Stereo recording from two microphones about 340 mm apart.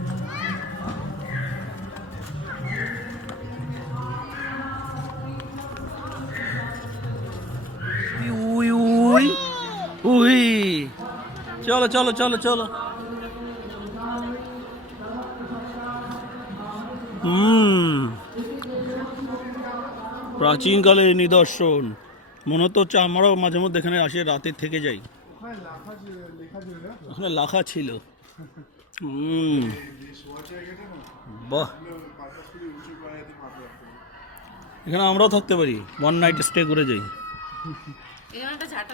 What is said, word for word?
চলো চলো চলো চলো হুম প্রাচীনকালের নিদর্শন মনে তো হচ্ছে আমরাও মাঝে মধ্যে এখানে আসে রাতে থেকে যাই ওখানে লেখা ছিল হুম বাহ এখানে আমরাও থাকতে পারি ওয়ান নাইট স্টে করে যাই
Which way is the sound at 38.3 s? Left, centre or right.
Left.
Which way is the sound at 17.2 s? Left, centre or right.
Centre.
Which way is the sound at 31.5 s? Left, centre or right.
Centre.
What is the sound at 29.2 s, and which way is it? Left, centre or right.
A man's voice, left.